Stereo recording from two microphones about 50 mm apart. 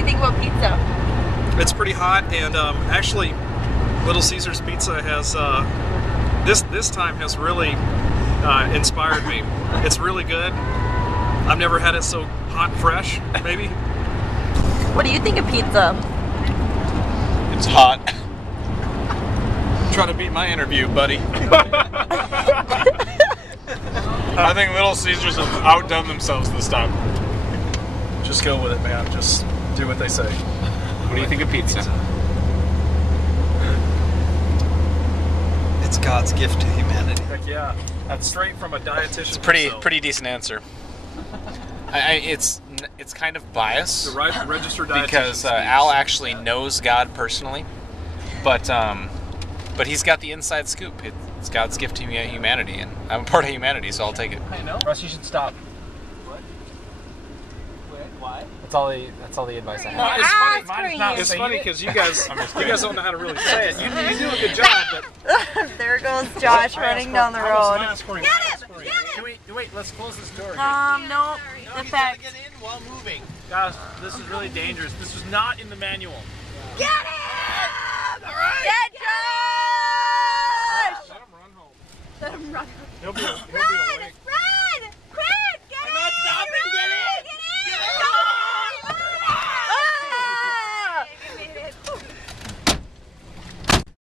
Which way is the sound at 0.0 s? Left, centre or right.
Left.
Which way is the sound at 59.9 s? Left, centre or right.
Left.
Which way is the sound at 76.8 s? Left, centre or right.
Left.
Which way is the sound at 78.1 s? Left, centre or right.
Left.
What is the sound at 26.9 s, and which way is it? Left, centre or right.
Speech, left.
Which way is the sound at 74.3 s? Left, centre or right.
Centre.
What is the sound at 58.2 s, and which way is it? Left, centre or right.
Speech, right.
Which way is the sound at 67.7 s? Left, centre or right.
Centre.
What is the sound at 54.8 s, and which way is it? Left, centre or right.
Speech, right.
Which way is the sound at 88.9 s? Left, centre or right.
Left.